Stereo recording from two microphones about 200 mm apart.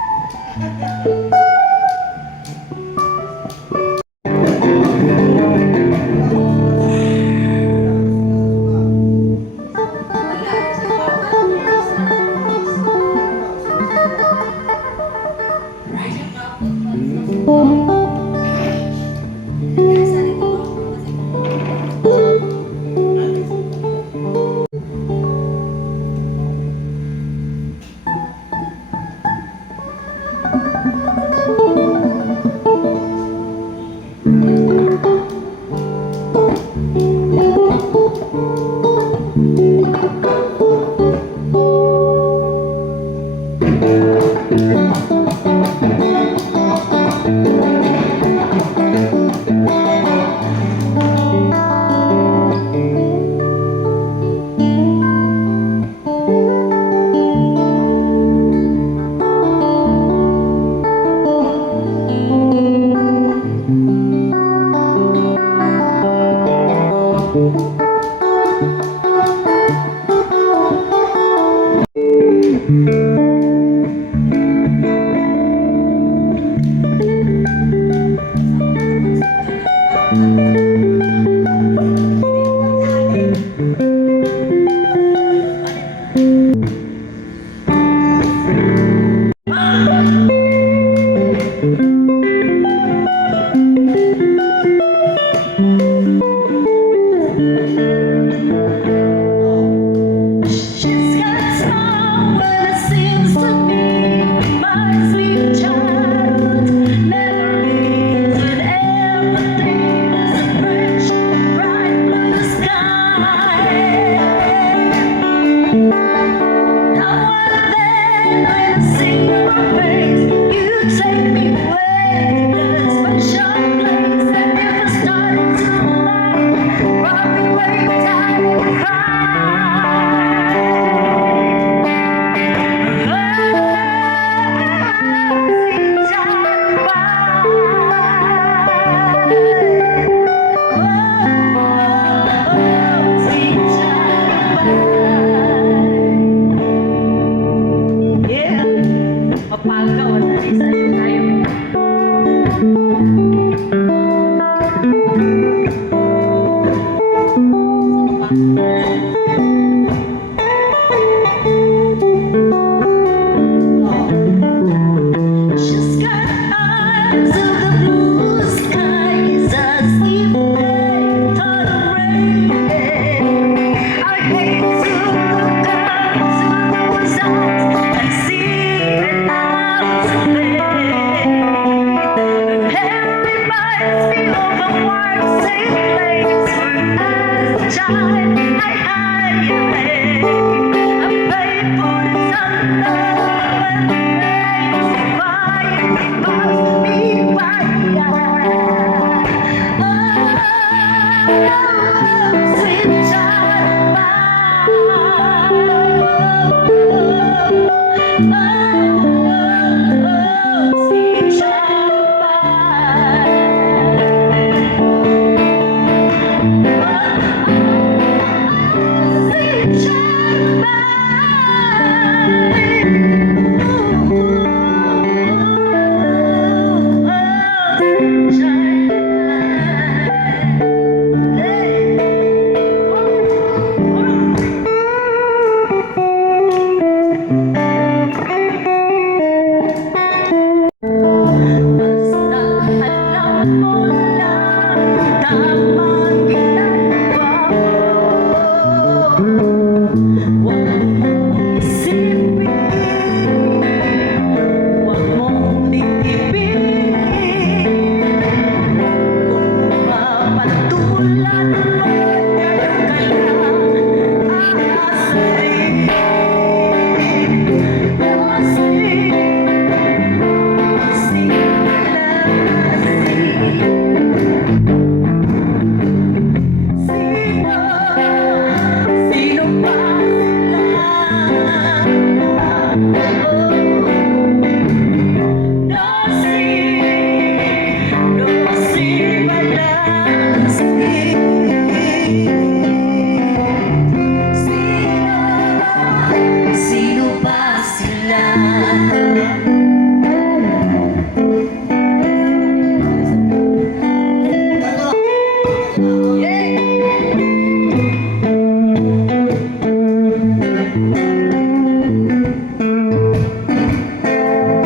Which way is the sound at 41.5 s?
50° left (ahead or behind).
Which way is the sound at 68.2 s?
45° left (ahead or behind).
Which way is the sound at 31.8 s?
35° left (ahead or behind).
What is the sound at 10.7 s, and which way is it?
Music, 30° left (ahead or behind).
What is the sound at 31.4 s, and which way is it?
Music, 50° left (ahead or behind).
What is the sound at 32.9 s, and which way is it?
Music, 45° left (ahead or behind).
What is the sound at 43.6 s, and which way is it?
Music, 40° left (ahead or behind).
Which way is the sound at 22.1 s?
50° left (ahead or behind).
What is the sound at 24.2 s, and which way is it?
Music, 45° left (ahead or behind).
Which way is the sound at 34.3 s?
45° left (ahead or behind).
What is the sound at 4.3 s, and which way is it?
Music, 35° left (ahead or behind).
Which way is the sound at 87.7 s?
50° left (ahead or behind).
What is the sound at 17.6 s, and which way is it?
Music, 30° left (ahead or behind).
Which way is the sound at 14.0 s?
30° left (ahead or behind).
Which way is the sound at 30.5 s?
35° left (ahead or behind).